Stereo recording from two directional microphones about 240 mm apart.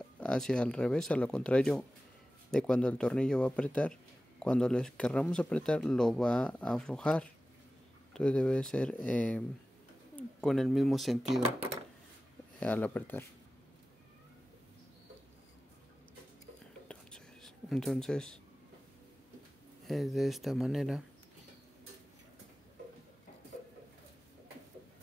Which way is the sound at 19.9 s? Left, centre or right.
Centre.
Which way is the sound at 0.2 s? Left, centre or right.
Centre.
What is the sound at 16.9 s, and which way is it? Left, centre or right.
Whispering, centre.